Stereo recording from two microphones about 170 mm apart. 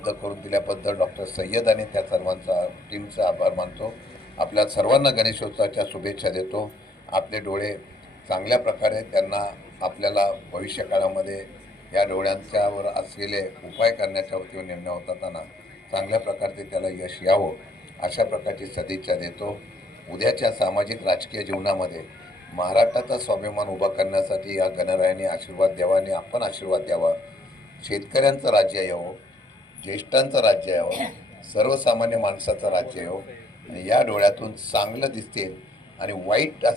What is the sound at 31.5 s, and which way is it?
A man's voice, 25° left (ahead or behind).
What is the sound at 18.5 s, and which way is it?
A man's voice, 65° left (ahead or behind).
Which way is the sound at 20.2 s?
65° left (ahead or behind).